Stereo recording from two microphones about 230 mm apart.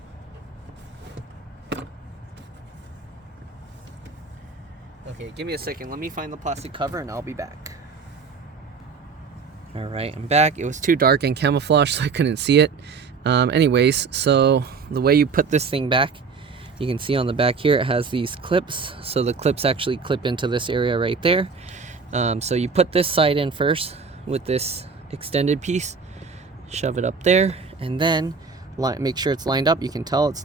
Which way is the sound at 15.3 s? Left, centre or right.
Right.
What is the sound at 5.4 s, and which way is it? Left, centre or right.
Speech, right.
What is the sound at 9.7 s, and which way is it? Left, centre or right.
Speech, right.